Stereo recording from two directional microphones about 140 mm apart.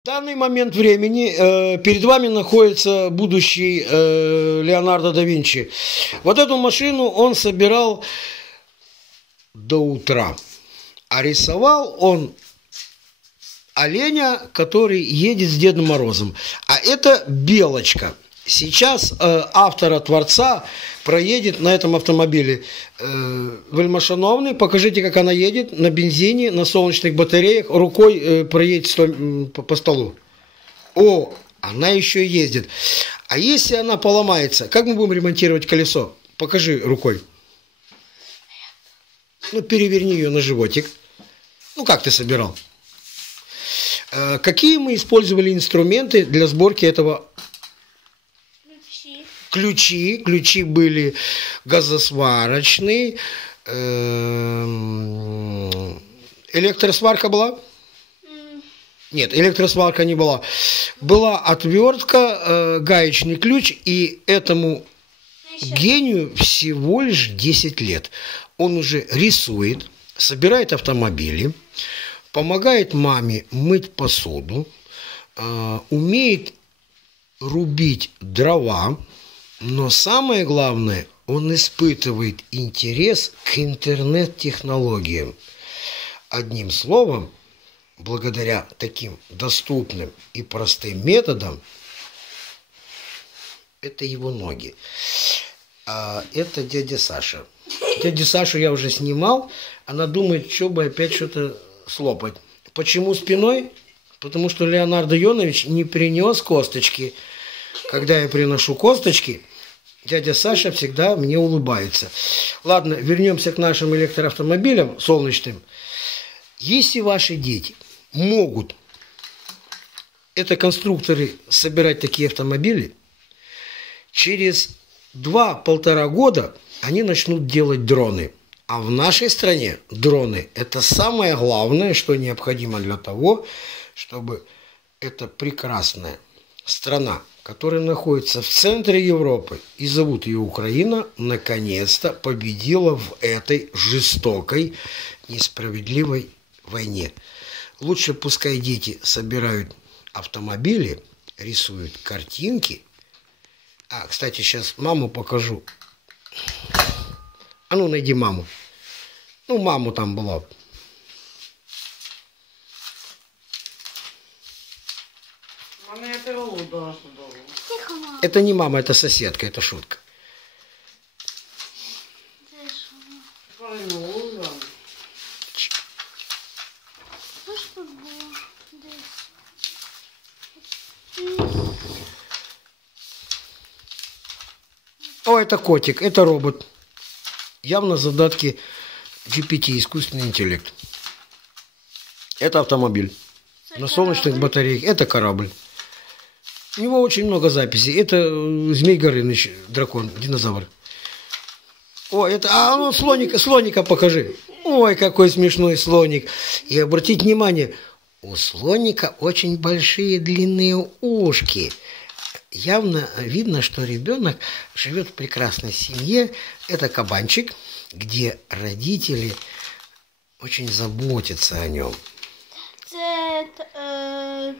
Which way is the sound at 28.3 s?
50° left (ahead or behind).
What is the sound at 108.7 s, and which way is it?
Speech, 20° left (ahead or behind).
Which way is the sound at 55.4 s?
50° left (ahead or behind).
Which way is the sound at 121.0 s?
40° left (ahead or behind).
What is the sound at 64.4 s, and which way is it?
Speech, 50° left (ahead or behind).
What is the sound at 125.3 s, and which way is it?
Speech, 25° left (ahead or behind).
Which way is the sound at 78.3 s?
55° left (ahead or behind).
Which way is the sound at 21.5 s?
40° left (ahead or behind).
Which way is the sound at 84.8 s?
45° left (ahead or behind).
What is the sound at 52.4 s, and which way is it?
Speech, 50° left (ahead or behind).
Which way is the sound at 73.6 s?
60° left (ahead or behind).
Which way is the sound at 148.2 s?
25° left (ahead or behind).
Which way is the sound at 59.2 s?
65° left (ahead or behind).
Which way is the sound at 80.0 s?
55° left (ahead or behind).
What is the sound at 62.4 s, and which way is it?
Speech, 55° left (ahead or behind).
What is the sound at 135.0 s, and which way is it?
Speech, 40° left (ahead or behind).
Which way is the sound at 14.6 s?
55° left (ahead or behind).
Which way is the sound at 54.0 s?
60° left (ahead or behind).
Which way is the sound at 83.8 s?
40° left (ahead or behind).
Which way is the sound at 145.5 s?
55° left (ahead or behind).